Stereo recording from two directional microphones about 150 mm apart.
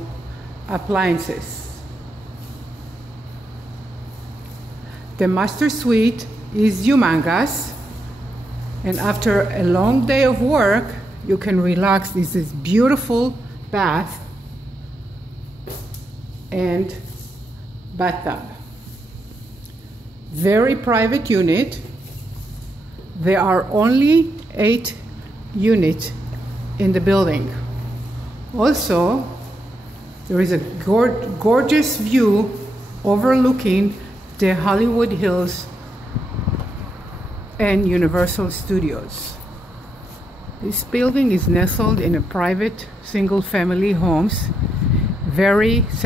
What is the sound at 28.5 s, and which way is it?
Speech, centre (ahead or behind).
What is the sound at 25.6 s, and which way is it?
Speech, 10° right (ahead or behind).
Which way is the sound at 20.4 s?
15° right (ahead or behind).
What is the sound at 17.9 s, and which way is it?
Speech, 10° right (ahead or behind).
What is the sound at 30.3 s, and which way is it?
Speech, centre (ahead or behind).